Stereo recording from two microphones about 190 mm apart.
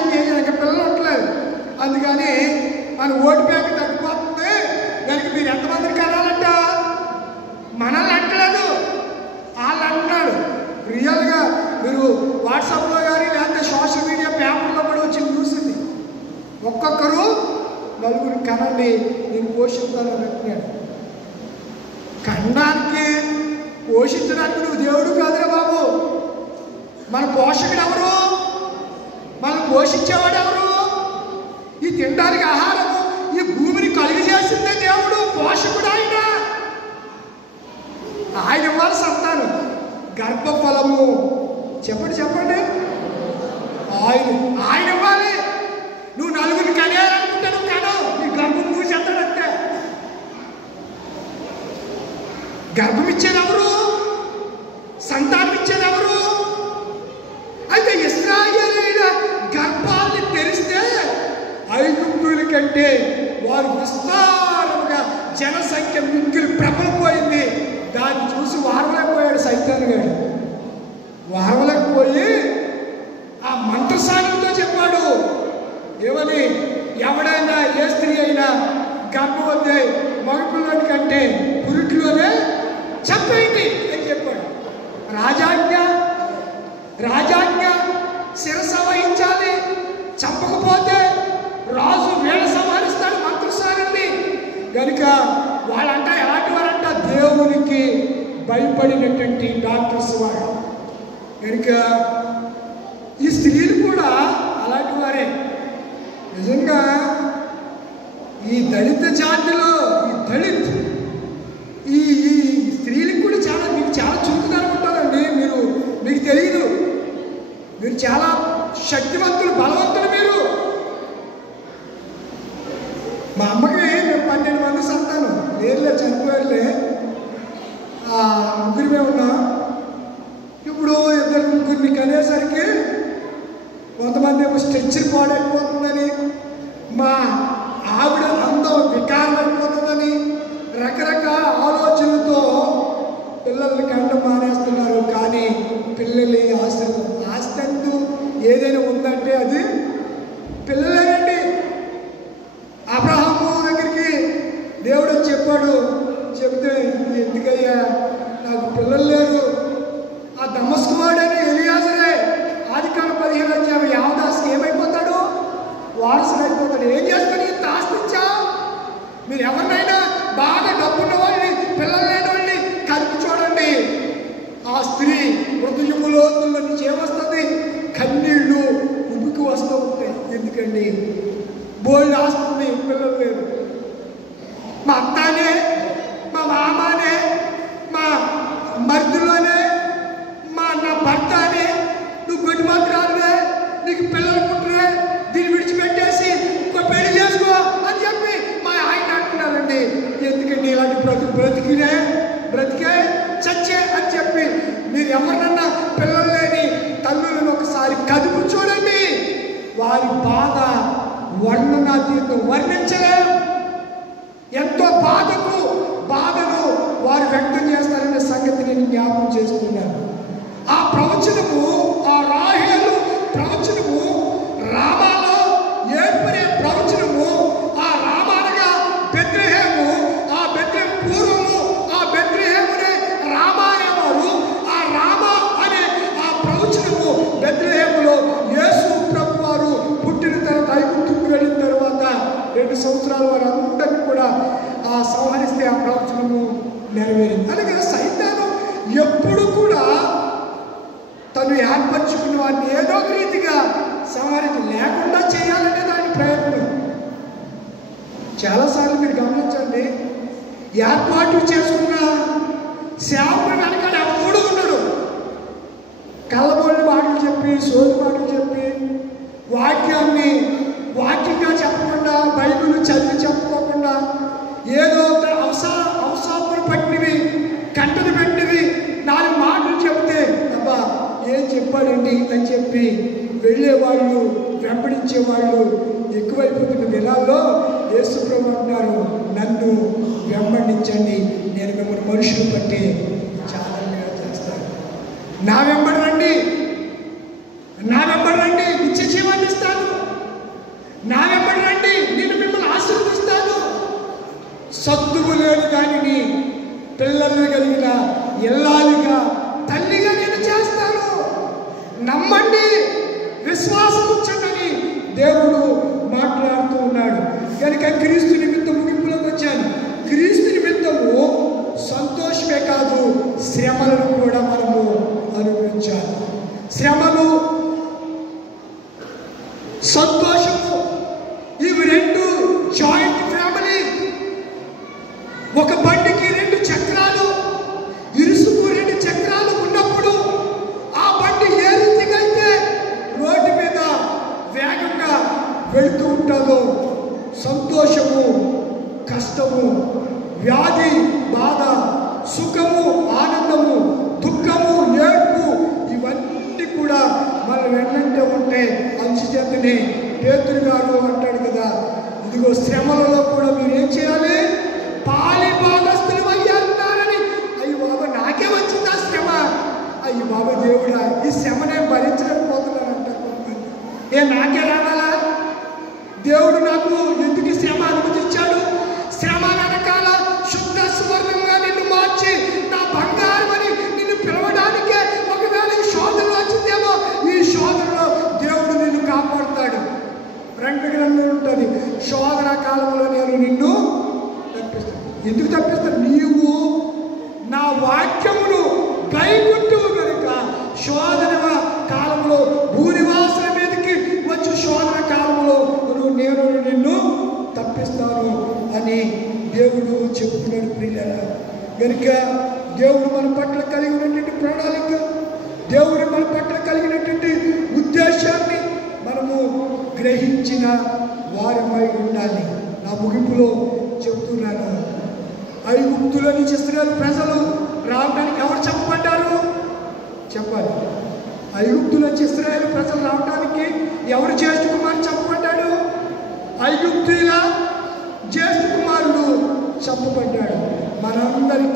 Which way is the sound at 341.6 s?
60° left (ahead or behind).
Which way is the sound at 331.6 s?
60° left (ahead or behind).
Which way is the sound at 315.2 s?
60° left (ahead or behind).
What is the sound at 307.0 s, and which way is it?
Speech, 60° left (ahead or behind).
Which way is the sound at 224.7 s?
60° left (ahead or behind).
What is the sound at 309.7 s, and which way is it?
Music, 60° left (ahead or behind).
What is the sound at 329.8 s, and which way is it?
A woman's voice, 60° left (ahead or behind).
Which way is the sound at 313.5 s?
60° left (ahead or behind).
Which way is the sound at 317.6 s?
60° left (ahead or behind).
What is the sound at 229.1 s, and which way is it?
Music, 60° left (ahead or behind).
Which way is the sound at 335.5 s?
60° left (ahead or behind).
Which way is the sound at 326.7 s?
60° left (ahead or behind).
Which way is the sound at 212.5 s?
60° left (ahead or behind).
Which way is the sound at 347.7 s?
60° left (ahead or behind).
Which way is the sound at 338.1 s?
60° left (ahead or behind).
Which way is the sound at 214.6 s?
60° left (ahead or behind).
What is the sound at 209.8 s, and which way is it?
A man's voice, 60° left (ahead or behind).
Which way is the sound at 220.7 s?
60° left (ahead or behind).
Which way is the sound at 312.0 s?
60° left (ahead or behind).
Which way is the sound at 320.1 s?
60° left (ahead or behind).